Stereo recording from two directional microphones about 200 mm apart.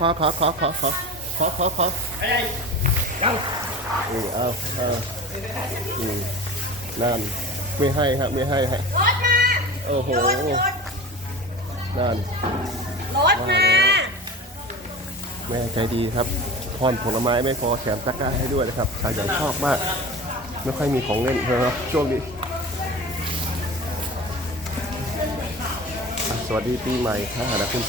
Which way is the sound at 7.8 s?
20° right (ahead or behind).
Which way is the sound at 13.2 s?
55° right (ahead or behind).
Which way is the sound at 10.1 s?
45° right (ahead or behind).